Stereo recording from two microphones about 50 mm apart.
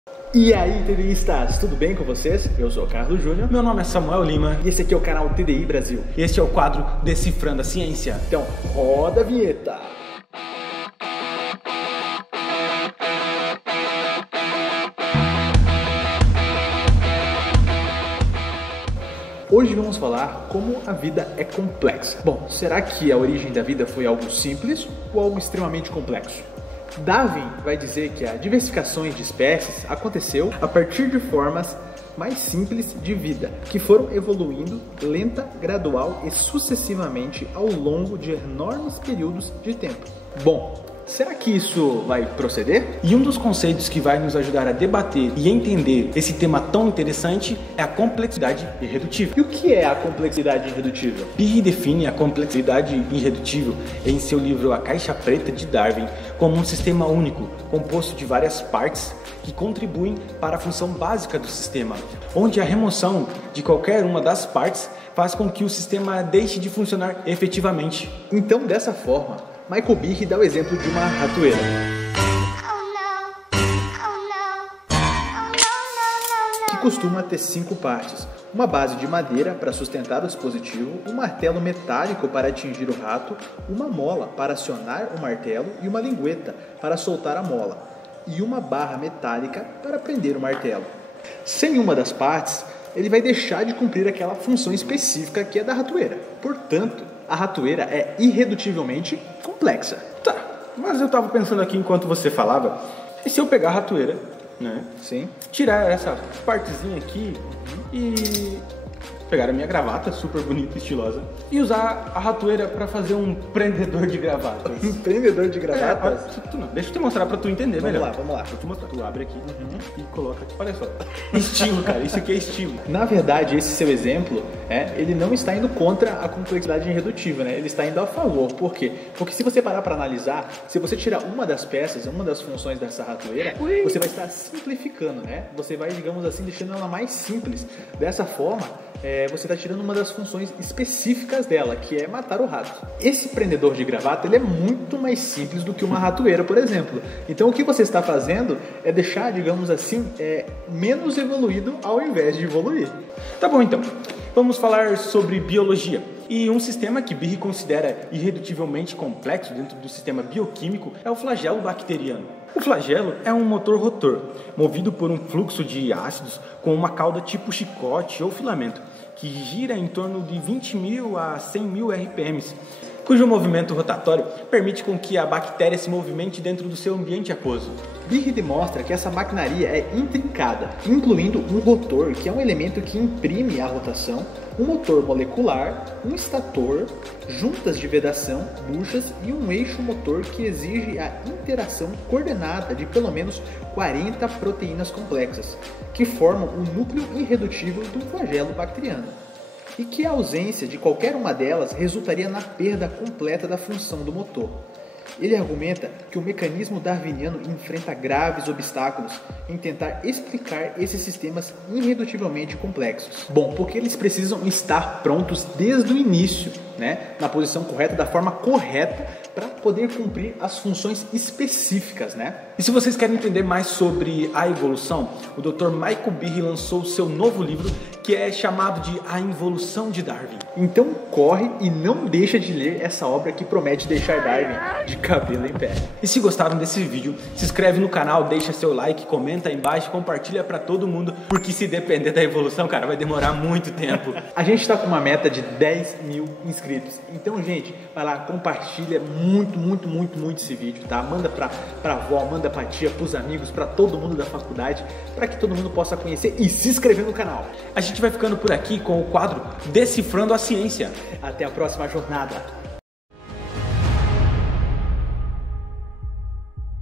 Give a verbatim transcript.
E aí, T D Istas, tudo bem com vocês? Eu sou o Carlos Júnior, meu nome é Samuel Lima e esse aqui é o canal T D I Brasil. Este é o quadro Decifrando a Ciência. Então, roda a vinheta! Hoje vamos falar como a vida é complexa. Bom, será que a origem da vida foi algo simples ou algo extremamente complexo? Darwin vai dizer que a diversificação de espécies aconteceu a partir de formas mais simples de vida, que foram evoluindo lenta, gradual e sucessivamente ao longo de enormes períodos de tempo. Bom, será que isso vai proceder? E um dos conceitos que vai nos ajudar a debater e entender esse tema tão interessante é a complexidade irredutível. E o que é a complexidade irredutível? Peary define a complexidade irredutível em seu livro A Caixa Preta de Darwin como um sistema único, composto de várias partes que contribuem para a função básica do sistema, onde a remoção de qualquer uma das partes faz com que o sistema deixe de funcionar efetivamente. Então, dessa forma, Michael Behe dá o exemplo de uma ratoeira. Que costuma ter cinco partes. Uma base de madeira para sustentar o dispositivo, um martelo metálico para atingir o rato, uma mola para acionar o martelo e uma lingueta para soltar a mola, e uma barra metálica para prender o martelo. Sem uma das partes, ele vai deixar de cumprir aquela função específica que é da ratoeira. Portanto, a ratoeira é irredutivelmente complexa. Tá, mas eu estava pensando aqui enquanto você falava, e se eu pegar a ratoeira, né? Sim. Tirar essa partezinha aqui uhum. e pegar a minha gravata, super bonita e estilosa, e usar a ratoeira para fazer um prendedor de gravatas. Um prendedor de gravatas? É, tu, não, deixa eu te mostrar para tu entender vamos melhor. Vamos lá, vamos lá. Deixa eu te mostrar. Tu abre aqui uhum. e coloca aqui. Olha só. Estilo, cara. Isso aqui é estilo. Na verdade, esse seu exemplo, é, ele não está indo contra a complexidade irredutível, né? Ele está indo a favor. Por quê? Porque se você parar para analisar, se você tirar uma das peças, uma das funções dessa ratoeira, Ui. você vai estar simplificando, né? Você vai, digamos assim, deixando ela mais simples. Dessa forma, é, você está tirando uma das funções específicas dela, que é matar o rato. Esse prendedor de gravata, ele é muito mais simples do que uma ratoeira, por exemplo. Então, o que você está fazendo é deixar, digamos assim, é, menos evoluído ao invés de evoluir. Tá bom, então. Vamos falar sobre biologia. E um sistema que Behe considera irredutivelmente complexo dentro do sistema bioquímico é o flagelo bacteriano. O flagelo é um motor rotor, movido por um fluxo de ácidos com uma cauda tipo chicote ou filamento, que gira em torno de vinte mil a cem mil R P Ms, cujo movimento rotatório permite com que a bactéria se movimente dentro do seu ambiente aquoso. Behe demonstra que essa maquinaria é intrincada, incluindo um rotor, que é um elemento que imprime a rotação, um motor molecular, um estator, juntas de vedação, buchas e um eixo motor que exige a interação coordenada de pelo menos quarenta proteínas complexas, que formam o núcleo irredutível do flagelo bacteriano, e que a ausência de qualquer uma delas resultaria na perda completa da função do motor. Ele argumenta que o mecanismo darwiniano enfrenta graves obstáculos em tentar explicar esses sistemas irredutivelmente complexos. Bom, porque eles precisam estar prontos desde o início, né, na posição correta, da forma correta, para poder cumprir as funções específicas, né? E se vocês querem entender mais sobre a evolução, o doutor Michael Behe lançou seu novo livro, que é chamado de A Involução de Darwin. Então corre e não deixa de ler essa obra que promete deixar Darwin de cabelo em pé. E se gostaram desse vídeo, se inscreve no canal, deixa seu like, comenta aí embaixo, compartilha para todo mundo, porque se depender da evolução, cara, vai demorar muito tempo. A gente está com uma meta de dez mil inscritos. Então, gente, vai lá, compartilha muito, muito, muito, muito esse vídeo, tá? Manda pra, pra avó, manda pra tia, pros amigos, pra todo mundo da faculdade, para que todo mundo possa conhecer e se inscrever no canal. A gente vai ficando por aqui com o quadro Decifrando a Ciência. Até a próxima jornada.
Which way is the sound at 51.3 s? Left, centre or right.
Centre.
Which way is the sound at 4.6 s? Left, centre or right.
Right.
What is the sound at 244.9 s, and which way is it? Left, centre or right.
A man's voice, right.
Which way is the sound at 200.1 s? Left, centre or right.
Right.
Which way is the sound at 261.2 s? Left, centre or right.
Right.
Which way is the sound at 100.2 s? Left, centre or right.
Left.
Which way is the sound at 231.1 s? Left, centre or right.
Right.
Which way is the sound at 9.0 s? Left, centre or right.
Right.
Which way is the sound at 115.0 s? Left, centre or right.
Centre.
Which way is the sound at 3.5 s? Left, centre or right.
Centre.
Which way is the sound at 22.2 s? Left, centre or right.
Right.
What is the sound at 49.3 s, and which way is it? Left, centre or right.
Speech, right.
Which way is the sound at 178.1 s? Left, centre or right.
Right.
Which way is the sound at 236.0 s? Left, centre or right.
Centre.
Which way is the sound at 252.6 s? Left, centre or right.
Right.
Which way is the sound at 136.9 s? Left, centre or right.
Right.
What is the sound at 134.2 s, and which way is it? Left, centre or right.
Speech, right.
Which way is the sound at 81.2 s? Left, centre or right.
Centre.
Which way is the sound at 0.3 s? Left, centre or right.
Right.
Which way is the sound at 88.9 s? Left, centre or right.
Centre.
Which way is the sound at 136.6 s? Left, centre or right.
Centre.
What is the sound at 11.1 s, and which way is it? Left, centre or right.
Music, centre.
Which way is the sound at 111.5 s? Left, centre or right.
Left.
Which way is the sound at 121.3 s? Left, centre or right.
Left.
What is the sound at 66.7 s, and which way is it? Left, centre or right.
A man's voice, centre.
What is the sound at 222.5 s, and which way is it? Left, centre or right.
Speech, centre.